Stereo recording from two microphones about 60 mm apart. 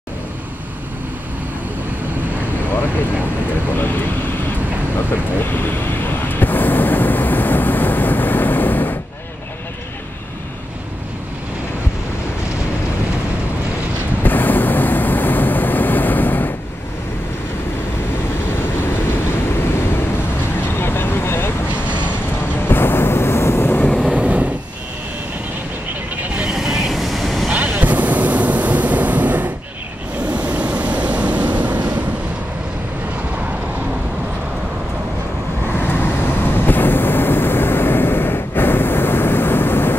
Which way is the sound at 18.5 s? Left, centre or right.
Left.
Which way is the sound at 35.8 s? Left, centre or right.
Left.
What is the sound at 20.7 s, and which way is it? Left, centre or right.
Vehicle, left.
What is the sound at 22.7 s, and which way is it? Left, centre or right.
Vehicle, left.